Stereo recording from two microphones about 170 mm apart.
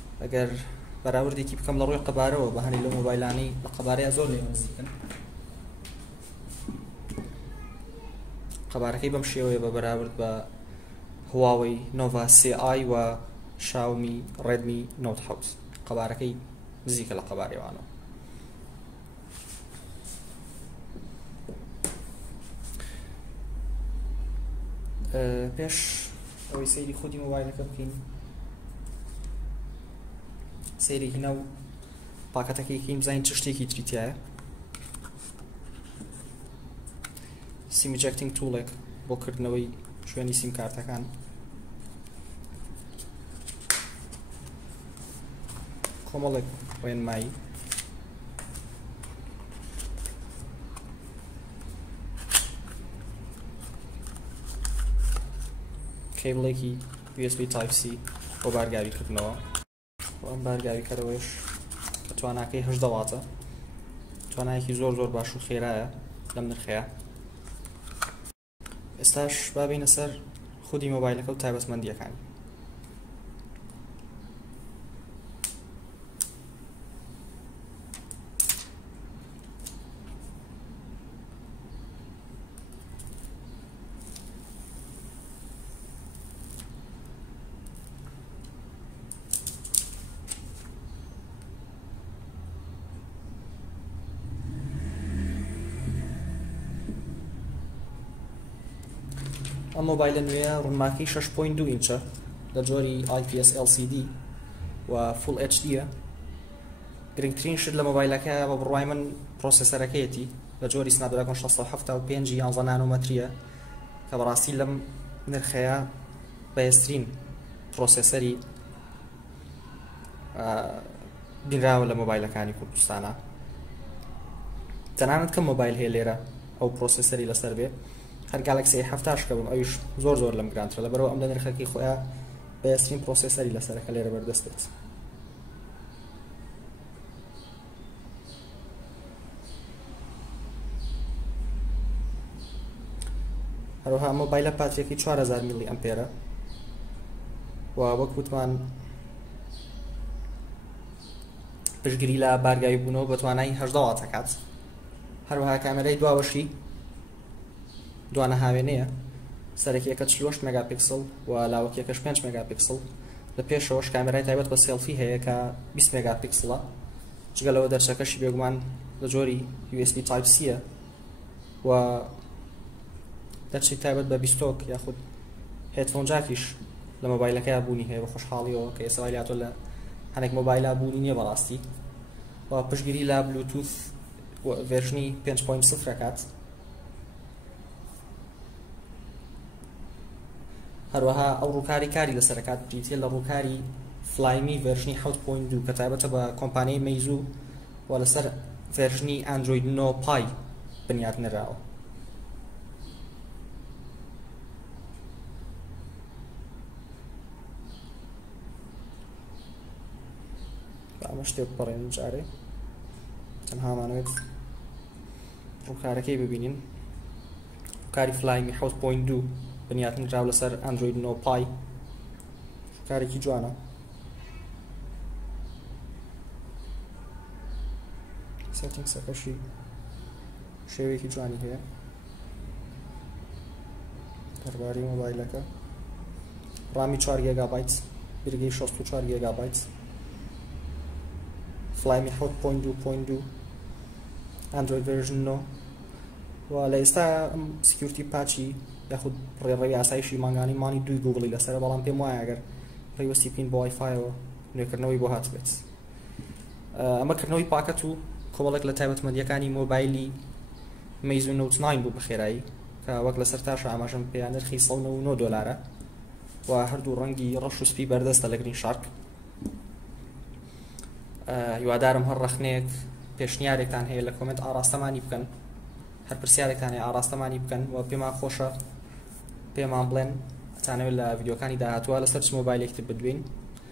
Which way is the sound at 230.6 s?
20° right (ahead or behind).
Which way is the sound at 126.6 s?
15° right (ahead or behind).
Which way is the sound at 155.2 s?
15° right (ahead or behind).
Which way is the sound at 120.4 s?
Centre (ahead or behind).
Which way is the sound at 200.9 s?
15° right (ahead or behind).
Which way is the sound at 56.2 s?
Centre (ahead or behind).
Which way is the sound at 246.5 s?
10° right (ahead or behind).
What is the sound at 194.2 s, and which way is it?
Speech, 40° right (ahead or behind).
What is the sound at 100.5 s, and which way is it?
Speech, 15° left (ahead or behind).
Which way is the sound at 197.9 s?
25° right (ahead or behind).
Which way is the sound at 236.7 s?
15° right (ahead or behind).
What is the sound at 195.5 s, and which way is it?
A man's voice, 15° right (ahead or behind).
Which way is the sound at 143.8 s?
15° right (ahead or behind).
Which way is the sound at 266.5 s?
15° left (ahead or behind).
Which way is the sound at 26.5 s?
50° left (ahead or behind).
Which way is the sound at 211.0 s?
10° right (ahead or behind).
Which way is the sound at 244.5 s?
15° right (ahead or behind).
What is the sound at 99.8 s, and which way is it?
Speech, 35° left (ahead or behind).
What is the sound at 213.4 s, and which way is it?
A man's voice, 15° right (ahead or behind).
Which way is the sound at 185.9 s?
25° right (ahead or behind).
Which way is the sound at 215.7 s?
Centre (ahead or behind).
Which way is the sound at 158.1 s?
Centre (ahead or behind).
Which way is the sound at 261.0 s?
5° right (ahead or behind).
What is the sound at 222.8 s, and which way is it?
A man's voice, 10° right (ahead or behind).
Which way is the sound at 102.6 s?
30° left (ahead or behind).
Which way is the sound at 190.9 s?
30° right (ahead or behind).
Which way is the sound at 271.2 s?
Centre (ahead or behind).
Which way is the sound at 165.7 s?
15° right (ahead or behind).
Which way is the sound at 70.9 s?
Centre (ahead or behind).